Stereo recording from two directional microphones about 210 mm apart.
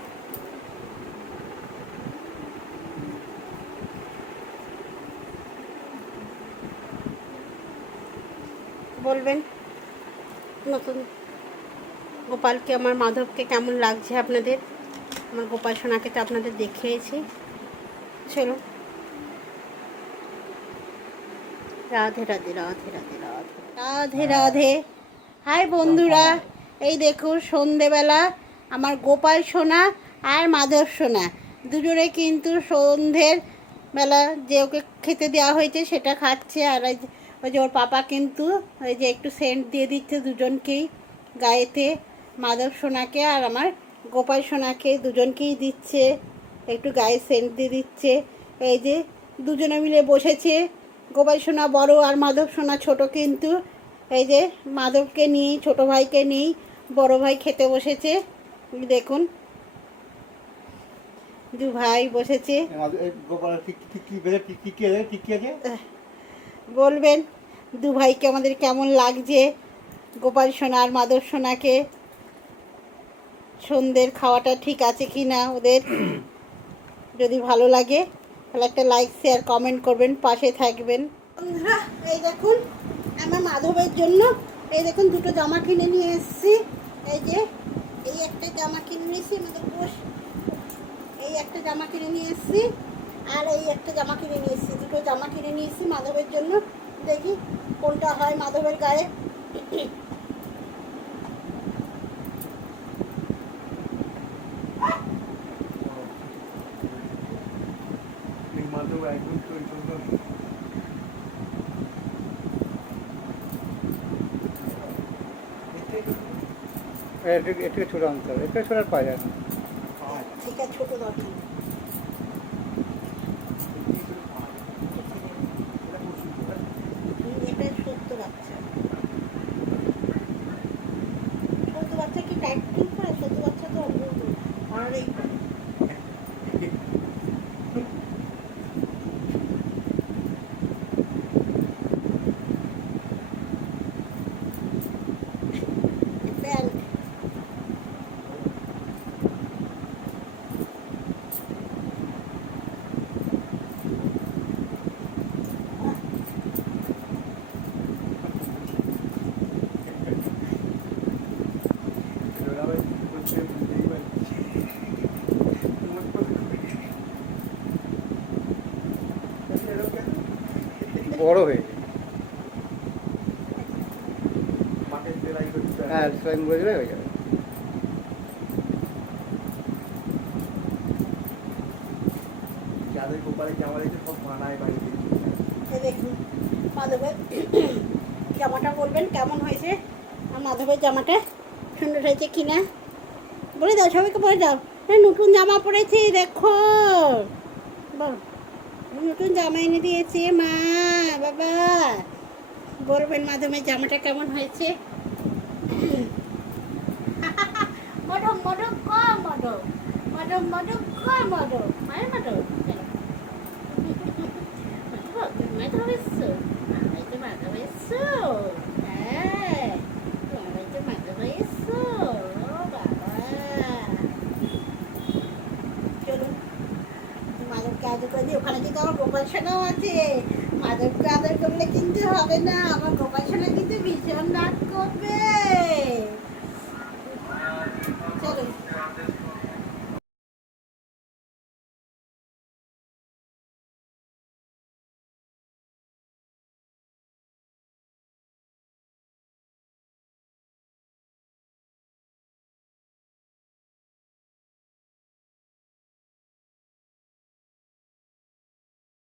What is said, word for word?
বলবেন নতুন গোপালকে, আমার মাধবকে কেমন লাগছে আপনাদের। আমার গোপাল সোনাকে তো আপনাদের দেখিয়েছি। চলো, রাধে রাধে রাধে রাধে রাধে রাধে রাধে। হাই বন্ধুরা, এই দেখুন সন্ধেবেলা আমার গোপাল সোনা আর মাধব সোনা দুজনে কিন্তু সন্ধ্যের বেলা যে ওকে খেতে দেওয়া হয়েছে সেটা খাচ্ছে। আর ওই যে ওর পাপা কিন্তু ওই যে একটু সেন্ট দিয়ে দিচ্ছে দুজনকেই গায়েতে, মাধব সোনাকে আর আমার গোপাল সোনাকে দুজনকেই দিচ্ছে, একটু গায়ে সেন্ট দিয়ে দিচ্ছে। এই যে দুজনে মিলে বসেছে, গোপাল সোনা বড় আর মাধব সোনা ছোট। কিন্তু এই যে মাধবকে নিয়েই, ছোটো ভাইকে নিয়েই বড় ভাই খেতে বসেছে। দেখুন দু ভাই বসেছে। বলবেন দু ভাইকে আমাদের কেমন লাগছে, গোপাল সোনা আর মাধব সোনাকে। সন্ধ্যের খাওয়াটা ঠিক আছে কি না ওদের। যদি ভালো লাগে তাহলে একটা লাইক শেয়ার কমেন্ট করবেন, পাশে থাকবেন। বন্ধুরা এই দেখুন আমার মাধবের জন্য এই দেখুন দুটো জামা কিনে নিয়ে এসেছি। এই যে এই একটা জামা কিনে নিয়েছি, আমাদের পোষ এই একটা জামা কিনে নিয়ে এসেছি, আর এই একটা জামা কিনে নিয়ে এসেছি। দুটো জামা কিনে নিয়েছি মাধবের জন্য। দেখি কোনটা হয় মাধবের গায়ে। এটা ছোট অন্তর, এটা ছোট পাওয়া যায় না। ঠিক আছে, ছোট দরকার। এটা সত্য বাচ্চা, সত্য বাচ্চা কি টাইট ঠিক করে? সত্য বাচ্চা তো আর এই বড় হয়ে হ্যাঁ সেলাই বুঝলে হয়ে যাবে। যাদের গোপালের জামা রেখে সব বানায় বাড়িতে। দেখুন মাধবের জামাটা বলবেন কেমন হয়েছে, আর মাধবের জামাটা সুন্দর হয়েছে কিনা বলে দাও, সবাইকে বলে দাও। নতুন জামা পরেছি দেখো, বল নতুন জামা এনে দিয়েছে মা বাবা। বলবেন মাধবের জামাটা কেমন হয়েছে। মডক মডক ক মডক মডক মডক ক মডক মায়ের মডক মাধব এসছো, আমরা তো মাধব এসছো। হ্যাঁ তোমরা তো মাধব এসছো বাবা। চলুন মাধবকে আদর করে দিই। ওখানে কিন্তু আমার গোপাল সোনাও আছে, মাধবকে আদর করলে কিন্তু হবে না, আমার গোপাল সোনা কিন্তু ভীষণ রাগ করবে। চলুন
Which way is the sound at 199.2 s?
30° right (ahead or behind).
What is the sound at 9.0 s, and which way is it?
Speech, 10° right (ahead or behind).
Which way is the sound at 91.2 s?
20° right (ahead or behind).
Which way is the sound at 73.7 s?
Centre (ahead or behind).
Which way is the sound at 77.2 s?
5° right (ahead or behind).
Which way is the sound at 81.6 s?
15° right (ahead or behind).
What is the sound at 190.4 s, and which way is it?
A woman's voice, 25° right (ahead or behind).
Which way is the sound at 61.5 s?
5° right (ahead or behind).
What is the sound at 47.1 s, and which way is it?
A woman's voice, 10° right (ahead or behind).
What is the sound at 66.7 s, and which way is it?
A woman's voice, 5° right (ahead or behind).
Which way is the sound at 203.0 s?
30° right (ahead or behind).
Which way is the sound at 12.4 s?
5° right (ahead or behind).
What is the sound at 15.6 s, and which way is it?
A woman's voice, 5° right (ahead or behind).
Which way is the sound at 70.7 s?
5° right (ahead or behind).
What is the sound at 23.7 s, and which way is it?
A woman's voice, 5° right (ahead or behind).